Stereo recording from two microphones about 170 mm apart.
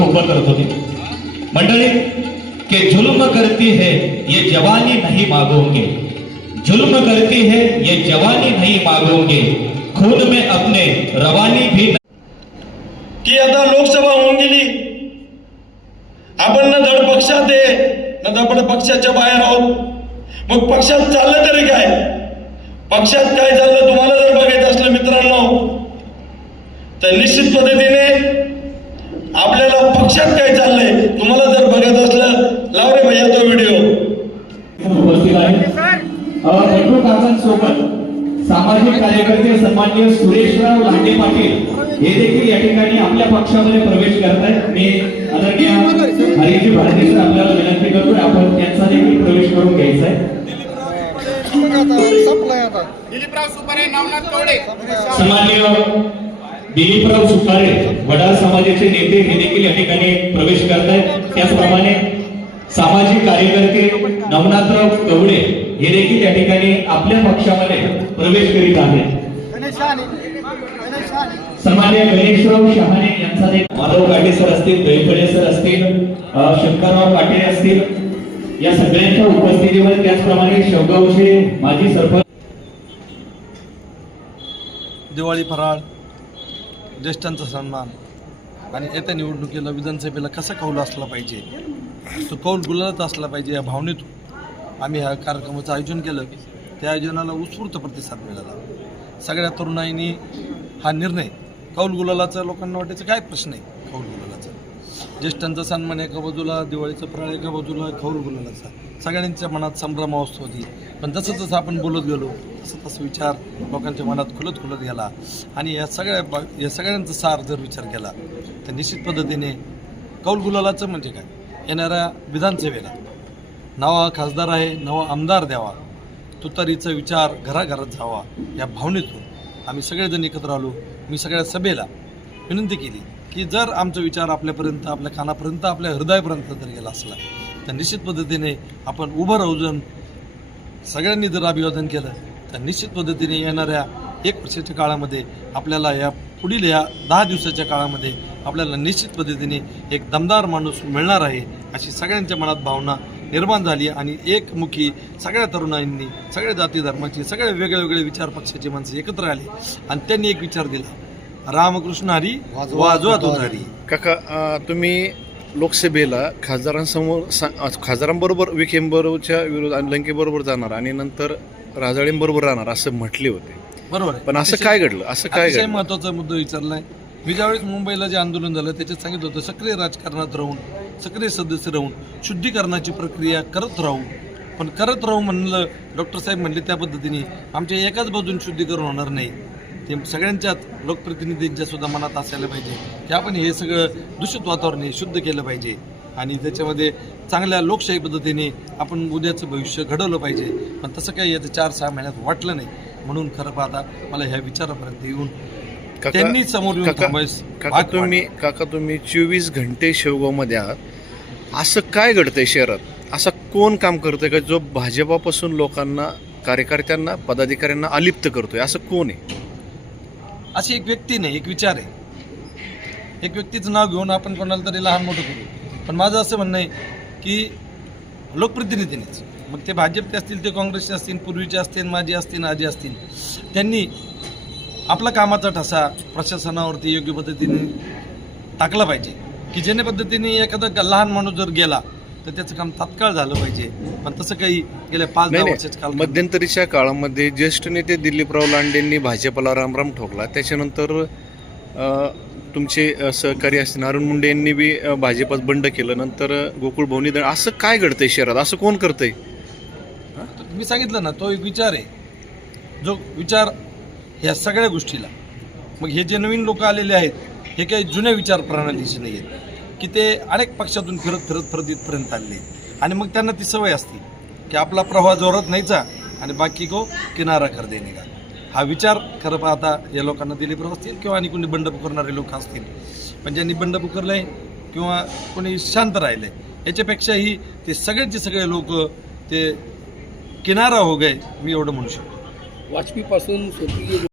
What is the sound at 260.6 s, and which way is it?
A man's voice, 40° right (ahead or behind).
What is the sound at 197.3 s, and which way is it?
A man's voice, 40° right (ahead or behind).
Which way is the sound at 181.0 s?
40° right (ahead or behind).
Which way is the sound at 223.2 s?
35° right (ahead or behind).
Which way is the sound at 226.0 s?
35° right (ahead or behind).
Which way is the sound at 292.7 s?
60° left (ahead or behind).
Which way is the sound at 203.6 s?
35° right (ahead or behind).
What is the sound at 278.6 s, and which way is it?
A man's voice, 40° right (ahead or behind).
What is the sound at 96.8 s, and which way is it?
A man's voice, 35° right (ahead or behind).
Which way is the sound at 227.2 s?
40° right (ahead or behind).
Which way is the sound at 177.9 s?
35° right (ahead or behind).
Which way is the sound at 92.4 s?
35° right (ahead or behind).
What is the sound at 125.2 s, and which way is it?
A man's voice, 35° right (ahead or behind).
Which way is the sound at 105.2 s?
35° right (ahead or behind).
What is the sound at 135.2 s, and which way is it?
A man's voice, 40° right (ahead or behind).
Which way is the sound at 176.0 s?
35° right (ahead or behind).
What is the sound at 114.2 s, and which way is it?
A man's voice, 35° right (ahead or behind).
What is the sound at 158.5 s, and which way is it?
A man's voice, 40° right (ahead or behind).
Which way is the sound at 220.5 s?
35° right (ahead or behind).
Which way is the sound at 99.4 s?
35° right (ahead or behind).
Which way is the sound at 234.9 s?
40° right (ahead or behind).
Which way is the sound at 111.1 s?
35° right (ahead or behind).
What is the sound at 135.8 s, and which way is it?
A man's voice, 35° right (ahead or behind).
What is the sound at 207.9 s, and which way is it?
A man's voice, 5° right (ahead or behind).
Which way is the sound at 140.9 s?
35° right (ahead or behind).